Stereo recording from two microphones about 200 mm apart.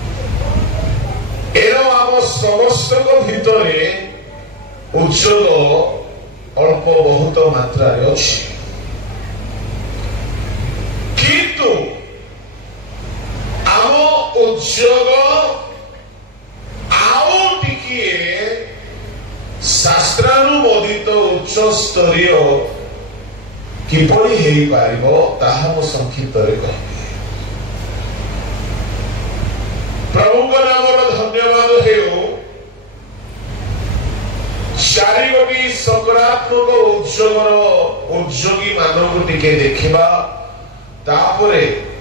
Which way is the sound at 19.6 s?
55° right (ahead or behind).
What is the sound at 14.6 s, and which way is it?
A man's voice, 55° right (ahead or behind).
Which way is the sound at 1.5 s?
60° right (ahead or behind).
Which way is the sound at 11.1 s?
60° right (ahead or behind).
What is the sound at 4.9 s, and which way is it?
A man's voice, 55° right (ahead or behind).